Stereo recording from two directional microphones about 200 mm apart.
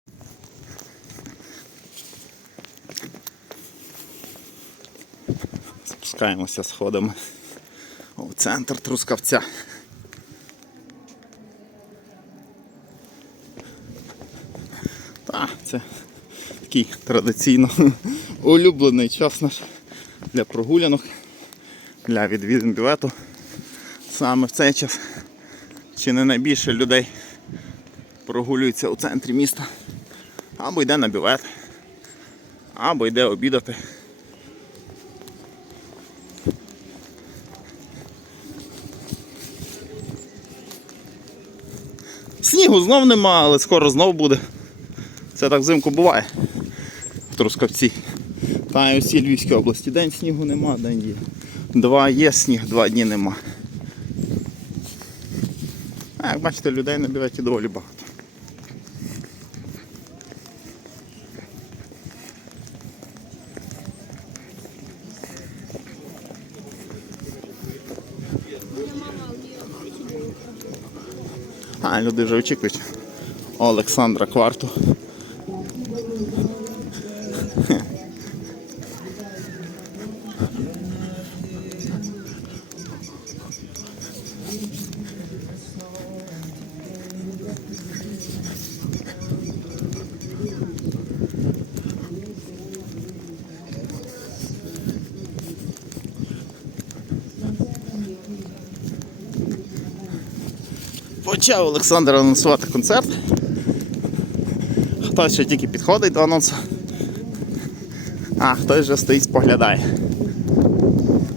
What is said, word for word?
Спускаємося сходами у центр Трускавця. Та, це такий традиційно улюблений час наш для прогулянок, для відвідин бювету. Саме в цей час чи не найбільше людей прогулюється у центрі міста, або йде на бювет, або йде обідати. Снігу знов нема, але скоро знов буде. Це так взимку буває в Трускавці. Та й у всій Львівській області. День снігу нема, день є. Два є сніг, два дні нема. А як бачите, людей на бюветі доволі багато. А, люди вже очікують Олександра Кварту. Почав Олександр анонсувати концерт. Хтось ще тільки підходить до анонсу, а хтось вже стоїть, споглядає.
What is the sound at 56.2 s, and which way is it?
Speech, 20° left (ahead or behind).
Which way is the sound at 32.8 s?
10° left (ahead or behind).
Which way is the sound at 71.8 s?
20° left (ahead or behind).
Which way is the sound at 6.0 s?
35° left (ahead or behind).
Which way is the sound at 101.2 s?
30° left (ahead or behind).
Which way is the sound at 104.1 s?
40° left (ahead or behind).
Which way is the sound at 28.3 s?
5° left (ahead or behind).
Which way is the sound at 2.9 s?
20° left (ahead or behind).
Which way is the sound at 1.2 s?
20° left (ahead or behind).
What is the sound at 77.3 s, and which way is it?
Music, 25° left (ahead or behind).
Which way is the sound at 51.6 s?
30° left (ahead or behind).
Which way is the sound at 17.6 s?
35° left (ahead or behind).